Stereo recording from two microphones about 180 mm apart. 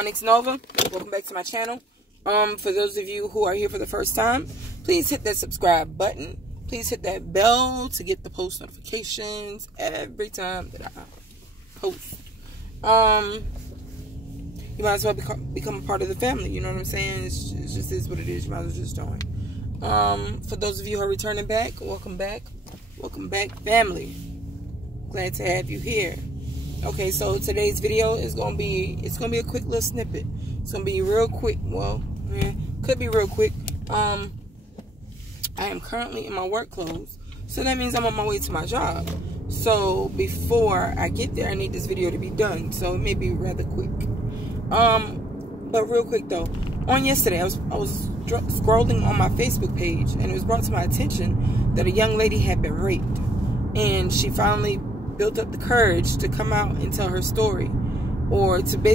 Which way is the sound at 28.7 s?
20° right (ahead or behind).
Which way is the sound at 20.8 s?
20° right (ahead or behind).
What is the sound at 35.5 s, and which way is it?
Speech, 20° right (ahead or behind).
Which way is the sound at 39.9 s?
15° right (ahead or behind).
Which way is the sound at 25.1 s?
15° right (ahead or behind).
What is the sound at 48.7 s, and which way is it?
Speech, 10° right (ahead or behind).